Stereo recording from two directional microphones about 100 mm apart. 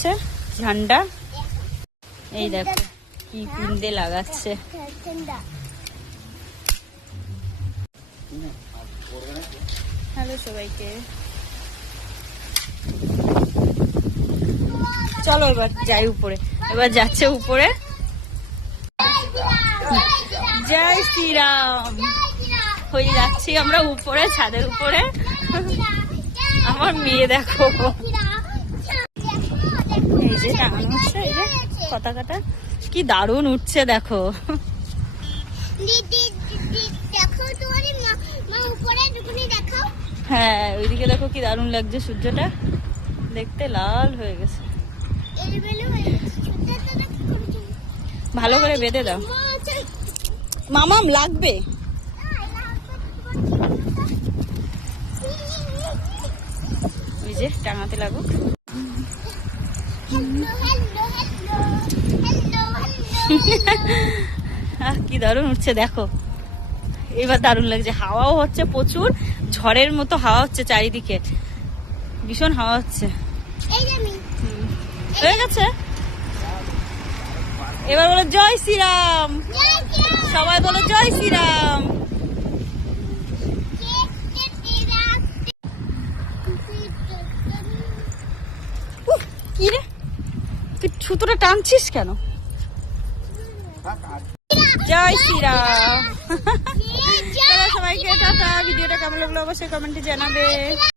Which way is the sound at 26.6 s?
5° right (ahead or behind).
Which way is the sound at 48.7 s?
Centre (ahead or behind).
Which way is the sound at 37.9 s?
80° left.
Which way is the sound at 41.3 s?
Centre (ahead or behind).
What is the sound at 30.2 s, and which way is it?
Speech, 25° right (ahead or behind).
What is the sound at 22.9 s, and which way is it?
Speech, 10° left (ahead or behind).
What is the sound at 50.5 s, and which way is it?
A woman's voice, 55° right (ahead or behind).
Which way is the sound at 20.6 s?
20° left (ahead or behind).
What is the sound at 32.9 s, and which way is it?
Speech, centre (ahead or behind).